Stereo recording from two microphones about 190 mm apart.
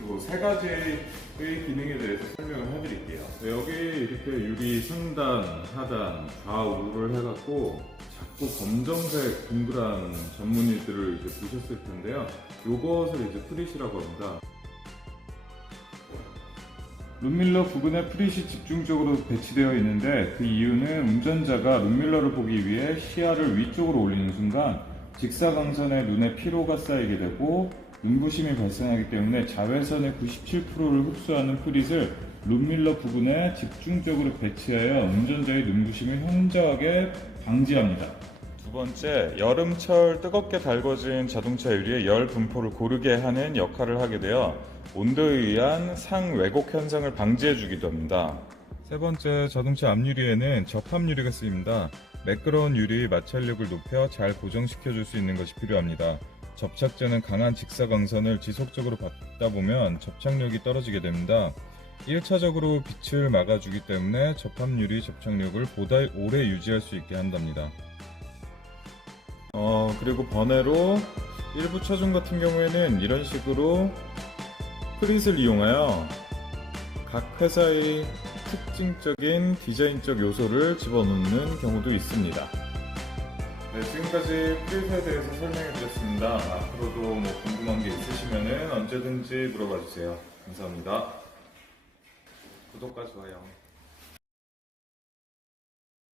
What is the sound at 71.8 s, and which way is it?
Speech, 25° left (ahead or behind).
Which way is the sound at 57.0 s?
60° left (ahead or behind).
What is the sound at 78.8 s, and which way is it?
Speech, 25° left (ahead or behind).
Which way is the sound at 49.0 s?
60° left (ahead or behind).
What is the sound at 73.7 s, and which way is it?
Music, centre (ahead or behind).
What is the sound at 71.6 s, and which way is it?
Speech, centre (ahead or behind).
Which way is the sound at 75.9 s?
Centre (ahead or behind).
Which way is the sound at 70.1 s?
25° left (ahead or behind).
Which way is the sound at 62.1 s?
65° left (ahead or behind).